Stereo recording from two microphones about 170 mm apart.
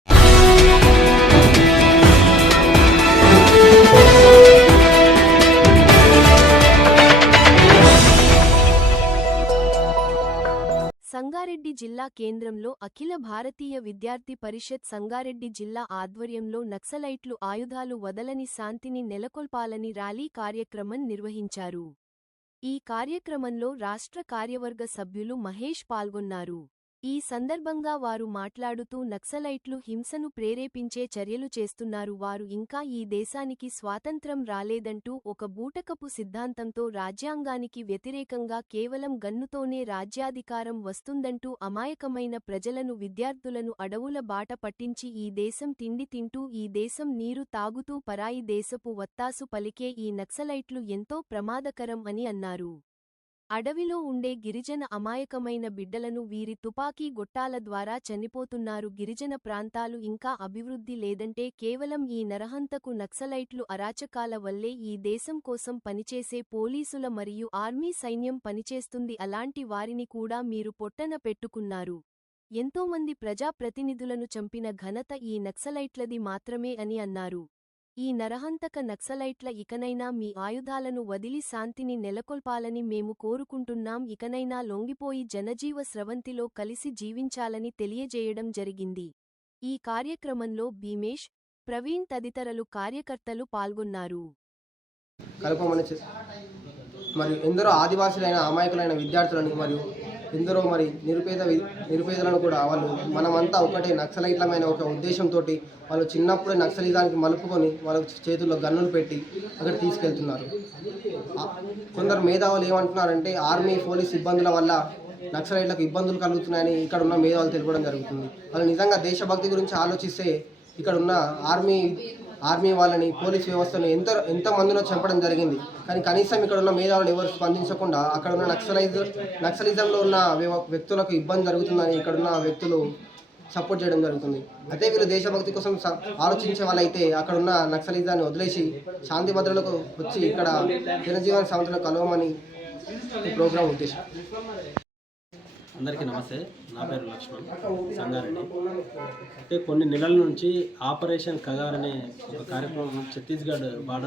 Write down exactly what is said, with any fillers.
సంగారెడ్డి జిల్లా కేంద్రంలో అఖిల భారతీయ విద్యార్థి పరిషత్ సంగారెడ్డి జిల్లా ఆధ్వర్యంలో నక్సలైట్లు ఆయుధాలు వదలని శాంతిని నెలకొల్పాలని ర్యాలీ కార్యక్రమం నిర్వహించారు. ఈ కార్యక్రమంలో రాష్ట్ర కార్యవర్గ సభ్యులు మహేష్ పాల్గొన్నారు. ఈ సందర్భంగా వారు మాట్లాడుతూ నక్సలైట్లు హింసను ప్రేరేపించే చర్యలు చేస్తున్నారు. వారు ఇంకా ఈ దేశానికి స్వాతంత్ర్యం రాలేదంటూ ఒక బూటకపు సిద్ధాంతంతో రాజ్యాంగానికి వ్యతిరేకంగా కేవలం గన్నుతోనే రాజ్యాధికారం వస్తుందంటూ అమాయకమైన ప్రజలను విద్యార్థులను అడవుల బాట పట్టించి ఈ దేశం తిండి తింటూ ఈ దేశం నీరు తాగుతూ పరాయి దేశపు వత్తాసు పలికే ఈ నక్సలైట్లు ఎంతో ప్రమాదకరం అని అన్నారు. అడవిలో ఉండే గిరిజన అమాయకమైన బిడ్డలను వీరి తుపాకీ గొట్టాల ద్వారా చనిపోతున్నారు. గిరిజన ప్రాంతాలు ఇంకా అభివృద్ధి లేదంటే కేవలం ఈ నరహంతకు నక్సలైట్లు అరాచకాల వల్లే ఈ దేశం కోసం పనిచేసే పోలీసుల మరియు ఆర్మీ సైన్యం పనిచేస్తుంది. అలాంటి వారిని కూడా మీరు పొట్టన పెట్టుకున్నారు. ఎంతోమంది ప్రజాప్రతినిధులను చంపిన ఘనత ఈ నక్సలైట్లది మాత్రమే అని అన్నారు. ఈ నరహంతక నక్సలైట్ల ఇకనైనా మీ ఆయుధాలను వదిలి శాంతిని నెలకొల్పాలని మేము కోరుకుంటున్నాం. ఇకనైనా లొంగిపోయి జనజీవ స్రవంతిలో కలిసి జీవించాలని తెలియజేయడం జరిగింది. ఈ కార్యక్రమంలో భీమేష్, ప్రవీణ్ తదితరులు కార్యకర్తలు పాల్గొన్నారు. మరియు ఎందరో ఆదివాసులైన అమాయకులైన విద్యార్థులను మరియు ఎందరో మరి నిరుపేద నిరుపేదలను కూడా వాళ్ళు మనమంతా ఒకటే నక్సలైట్లమైన ఒక ఉద్దేశంతో వాళ్ళు చిన్నప్పుడే నక్సలిజానికి మలుపుకొని వాళ్ళ చేతుల్లో గన్నులు పెట్టి అక్కడ తీసుకెళ్తున్నారు. కొందరు మేధావులు ఏమంటున్నారంటే ఆర్మీ పోలీస్ ఇబ్బందుల వల్ల నక్సలైట్లకు ఇబ్బందులు కలుగుతున్నాయని ఇక్కడ ఉన్న మేధావులు తెలపడం జరుగుతుంది. వాళ్ళు నిజంగా దేశభక్తి గురించి ఆలోచిస్తే ఇక్కడ ఉన్న ఆర్మీ ఆర్మీ వాళ్ళని పోలీస్ వ్యవస్థను ఎంత ఎంతమందినో చంపడం జరిగింది. కానీ కనీసం ఇక్కడ ఉన్న మేధావులు ఎవరు స్పందించకుండా అక్కడ ఉన్న నక్సలైజ్ నక్సలిజంలో ఉన్న వ్యక్తులకు ఇబ్బంది జరుగుతుందని ఇక్కడ ఉన్న వ్యక్తులు సపోర్ట్ చేయడం జరుగుతుంది. అదే వీళ్ళు దేశభక్తి కోసం ఆలోచించే వాళ్ళైతే అక్కడ ఉన్న నక్సలిజాన్ని వదిలేసి శాంతి భద్రతలకు వచ్చి ఇక్కడ జనజీవన సంస్థలో కలవమని ఈ ప్రోగ్రాం ఉద్దేశం. అందరికీ నమస్తే. నా పేరు లక్ష్మణ్, సంగారెడ్డి. అంటే కొన్ని నెలల నుంచి ఆపరేషన్ కగార్ అనే ఒక కార్యక్రమం ఛత్తీస్గఢ్ బార్డర్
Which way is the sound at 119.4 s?
40° left (ahead or behind).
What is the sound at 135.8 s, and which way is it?
Speech, 15° left (ahead or behind).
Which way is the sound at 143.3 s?
10° left (ahead or behind).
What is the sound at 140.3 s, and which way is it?
Speech, 15° left (ahead or behind).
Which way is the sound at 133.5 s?
15° left (ahead or behind).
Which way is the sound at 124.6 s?
40° left (ahead or behind).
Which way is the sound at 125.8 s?
10° left (ahead or behind).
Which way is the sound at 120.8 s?
10° left (ahead or behind).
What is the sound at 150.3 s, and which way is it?
Speech, 35° left (ahead or behind).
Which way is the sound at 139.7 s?
40° left (ahead or behind).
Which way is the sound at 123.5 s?
15° left (ahead or behind).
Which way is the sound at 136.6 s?
15° left (ahead or behind).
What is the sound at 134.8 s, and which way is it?
Speech, 40° left (ahead or behind).